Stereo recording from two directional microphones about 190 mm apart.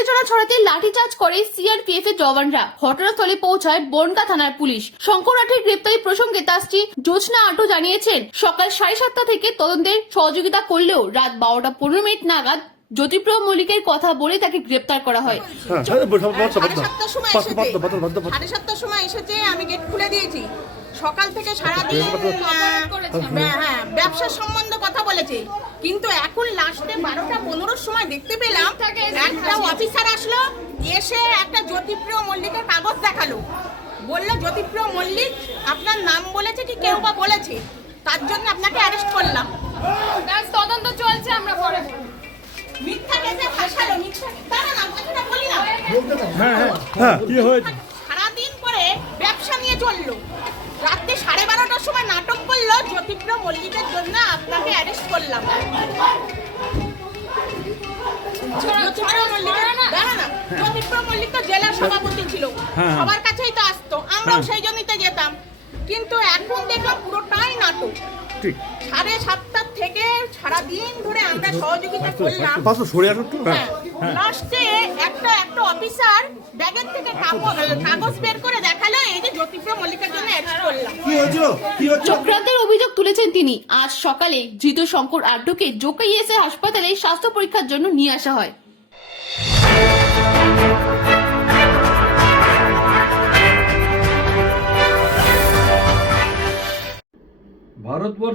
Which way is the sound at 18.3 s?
5° left (ahead or behind).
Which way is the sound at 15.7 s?
10° right (ahead or behind).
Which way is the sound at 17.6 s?
5° right (ahead or behind).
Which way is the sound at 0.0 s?
15° left (ahead or behind).